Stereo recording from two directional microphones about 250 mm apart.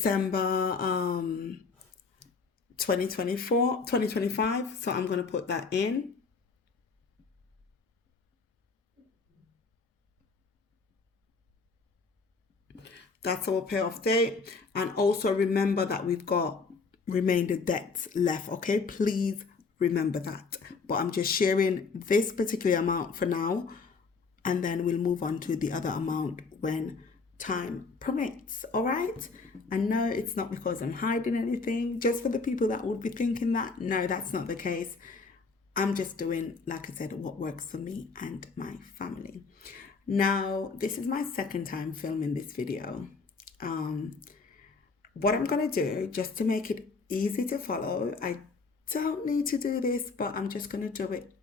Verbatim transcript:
December um, twenty twenty-four, twenty twenty-five. So I'm going to put that in. That's our payoff date. And also remember that we've got remainder debts left. Okay, please remember that. But I'm just sharing this particular amount for now, and then we'll move on to the other amount when time permits. All right. And no, it's not because I'm hiding anything. Just for the people that would be thinking that, no, that's not the case. I'm just doing, like I said, what works for me and my family. Now, this is my second time filming this video. Um, what I'm going to do, just to make it easy to follow, I don't need to do this, but I'm just going to do it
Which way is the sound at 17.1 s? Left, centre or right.
Left.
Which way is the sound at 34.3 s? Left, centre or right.
Left.